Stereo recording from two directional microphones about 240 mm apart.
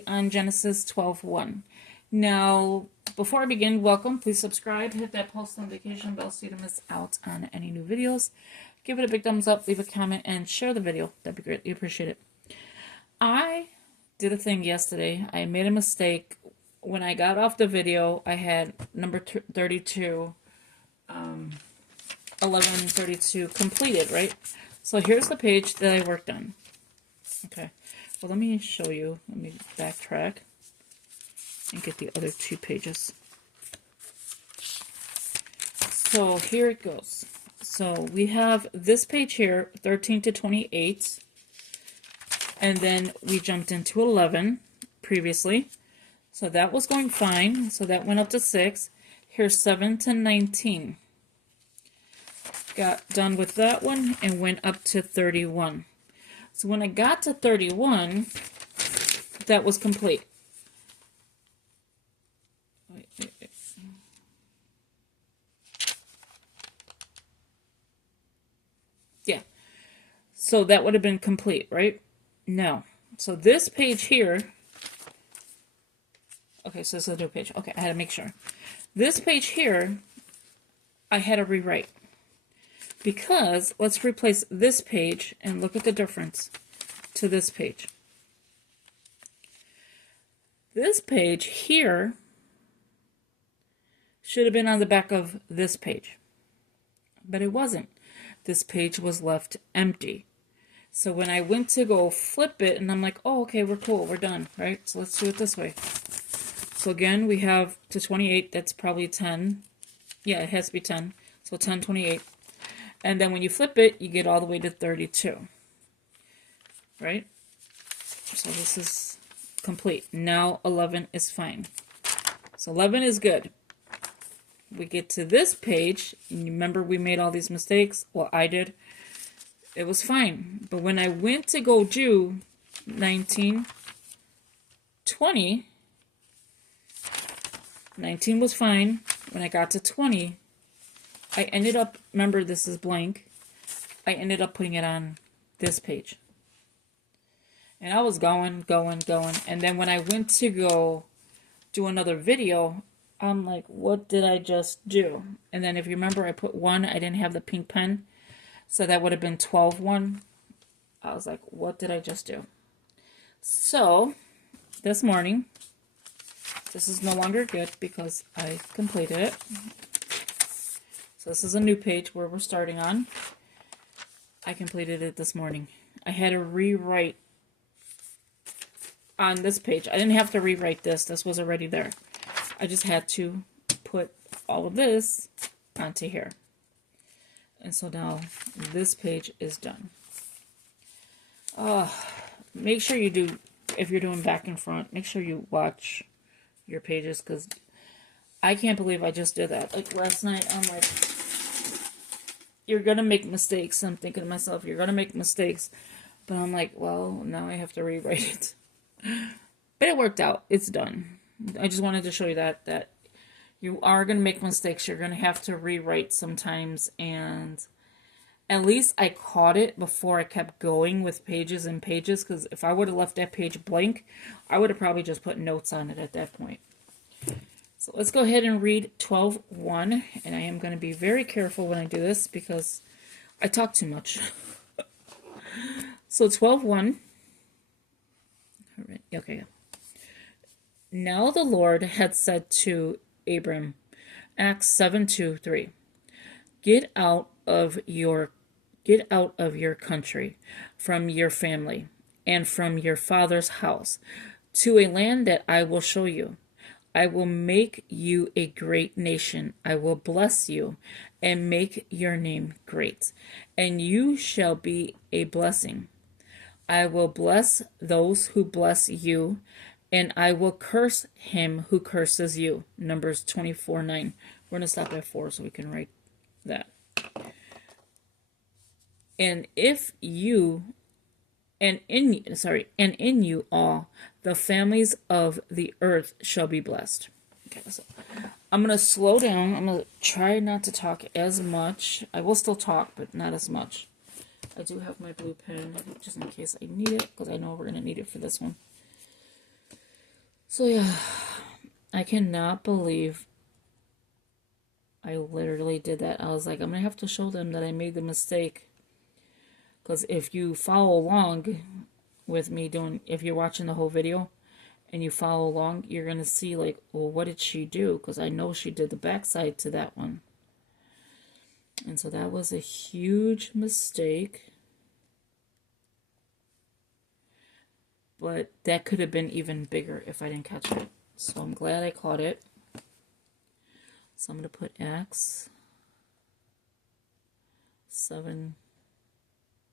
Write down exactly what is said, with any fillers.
on Genesis twelve one. Now, before I begin, welcome. Please subscribe, hit that post notification bell so you don't miss out on any new videos. Give it a big thumbs up, leave a comment, and share the video. That'd be great. We appreciate it. I did a thing yesterday. I made a mistake. When I got off the video, I had number thirty-two, um, eleven thirty-two completed, right? So here's the page that I worked on. Okay. Well, let me show you. Let me backtrack and get the other two pages. So here it goes. So we have this page here, thirteen to twenty-eight. And then we jumped into eleven previously. So that was going fine. So that went up to six. Here's seven to nineteen. Got done with that one and went up to thirty-one. So when I got to thirty-one, that was complete. Wait, wait, wait. Yeah. So that would have been complete, right? No. So this page here, okay, so this is a new page. Okay, I had to make sure. This page here, I had to rewrite. Because, let's replace this page and look at the difference to this page. This page here should have been on the back of this page. But it wasn't. This page was left empty. So when I went to go flip it, and I'm like, oh, okay, we're cool, we're done, right? So let's do it this way. So again, we have to twenty-eight, that's probably ten. Yeah, it has to be ten. So ten, twenty-eight. And then when you flip it, you get all the way to thirty-two. Right? So this is complete. Now eleven is fine. So eleven is good. We get to this page, and remember we made all these mistakes? Well, I did. It was fine. But when I went to go do nineteen, twenty, nineteen was fine. When I got to twenty, I ended up, remember this is blank, I ended up putting it on this page. And I was going, going, going. And then when I went to go do another video, I'm like, what did I just do? And then if you remember, I put one, I didn't have the pink pen. So that would have been twelve one. I was like, what did I just do? So this morning, this is no longer good because I completed it. So this is a new page where we're starting on. I completed it this morning. I had to rewrite on this page. I didn't have to rewrite this. This was already there. I just had to put all of this onto here. And so now this page is done. Uh, make sure you do, if you're doing back and front, make sure you watch your pages, because I can't believe I just did that. Like last night, I'm like, you're going to make mistakes. I'm thinking to myself, you're going to make mistakes. But I'm like, well, now I have to rewrite it. But it worked out. It's done. I just wanted to show you that, that you are going to make mistakes. You're going to have to rewrite sometimes. And at least I caught it before I kept going with pages and pages. Because if I would have left that page blank, I would have probably just put notes on it at that point. So let's go ahead and read twelve one. And I am going to be very careful when I do this because I talk too much. So twelve one. All right. Okay. Now the Lord had said to Abram, Acts seven two three, Get out of your get out of your country, from your family, and from your father's house, to a land that I will show you. I will make you a great nation. I will bless you and make your name great, and you shall be a blessing. I will bless those who bless you, and I will curse him who curses you. Numbers twenty-four nine. We're going to stop at four so we can write that. And if you, and in, sorry, and in you all, the families of the earth shall be blessed. Okay, so I'm going to slow down. I'm going to try not to talk as much. I will still talk, but not as much. I do have my blue pen, just in case I need it, because I know we're going to need it for this one. So yeah, I cannot believe I literally did that. I was like, I'm going to have to show them that I made the mistake. Because if you follow along with me doing, if you're watching the whole video and you follow along, you're going to see like, well, what did she do? Because I know she did the backside to that one. And so that was a huge mistake. But that could have been even bigger if I didn't catch it. So I'm glad I caught it. So I'm going to put Acts seven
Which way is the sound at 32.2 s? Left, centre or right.
Left.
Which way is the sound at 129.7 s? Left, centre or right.
Left.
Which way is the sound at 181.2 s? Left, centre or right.
Left.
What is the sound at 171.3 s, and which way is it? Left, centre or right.
Speech, left.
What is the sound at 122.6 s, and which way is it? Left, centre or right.
Speech, left.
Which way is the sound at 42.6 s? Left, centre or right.
Left.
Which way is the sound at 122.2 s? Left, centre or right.
Centre.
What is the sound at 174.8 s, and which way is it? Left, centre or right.
Speech, left.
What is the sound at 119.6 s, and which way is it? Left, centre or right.
Speech, left.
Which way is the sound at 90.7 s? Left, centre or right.
Left.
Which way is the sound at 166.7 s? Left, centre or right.
Left.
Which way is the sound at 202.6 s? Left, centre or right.
Left.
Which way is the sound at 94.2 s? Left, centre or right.
Left.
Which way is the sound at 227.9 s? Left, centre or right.
Left.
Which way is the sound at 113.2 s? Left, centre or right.
Left.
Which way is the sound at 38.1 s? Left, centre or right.
Left.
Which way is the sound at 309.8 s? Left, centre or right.
Left.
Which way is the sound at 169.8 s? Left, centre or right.
Left.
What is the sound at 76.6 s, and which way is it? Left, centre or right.
Speech, left.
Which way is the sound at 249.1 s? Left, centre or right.
Left.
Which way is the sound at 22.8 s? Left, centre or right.
Left.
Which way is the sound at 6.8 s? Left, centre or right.
Left.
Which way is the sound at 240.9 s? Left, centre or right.
Left.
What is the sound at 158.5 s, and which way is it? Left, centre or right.
Speech, left.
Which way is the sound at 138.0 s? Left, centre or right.
Left.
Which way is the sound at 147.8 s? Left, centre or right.
Left.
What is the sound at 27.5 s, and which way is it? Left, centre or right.
Speech, left.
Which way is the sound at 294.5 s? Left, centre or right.
Left.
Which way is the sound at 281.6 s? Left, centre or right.
Left.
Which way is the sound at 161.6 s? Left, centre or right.
Left.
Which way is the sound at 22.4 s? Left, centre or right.
Left.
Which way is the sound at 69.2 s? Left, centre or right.
Left.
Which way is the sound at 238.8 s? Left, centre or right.
Left.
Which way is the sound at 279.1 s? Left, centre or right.
Left.